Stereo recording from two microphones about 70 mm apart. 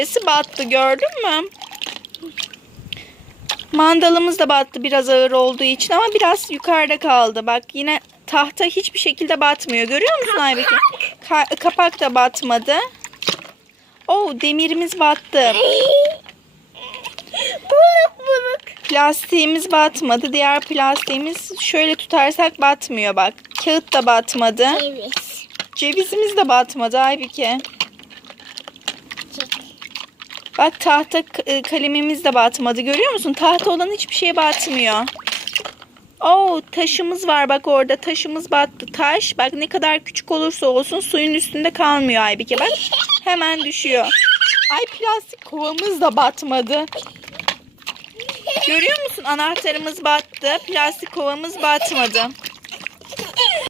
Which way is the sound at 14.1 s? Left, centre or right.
Left.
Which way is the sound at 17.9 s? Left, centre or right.
Right.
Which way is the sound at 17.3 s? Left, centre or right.
Right.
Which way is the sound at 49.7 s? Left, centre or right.
Left.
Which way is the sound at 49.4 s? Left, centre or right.
Centre.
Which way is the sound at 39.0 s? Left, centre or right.
Left.